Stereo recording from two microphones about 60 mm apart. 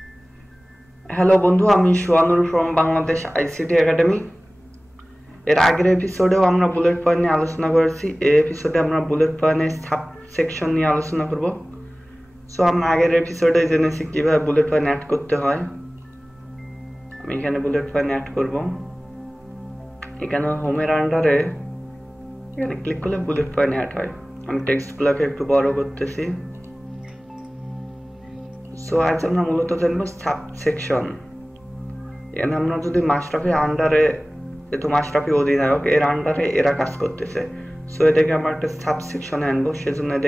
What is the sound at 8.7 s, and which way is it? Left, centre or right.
A man's voice, centre.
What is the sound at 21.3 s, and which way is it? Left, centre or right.
Speech, left.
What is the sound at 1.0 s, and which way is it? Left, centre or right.
A man's voice, left.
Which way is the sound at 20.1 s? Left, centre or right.
Centre.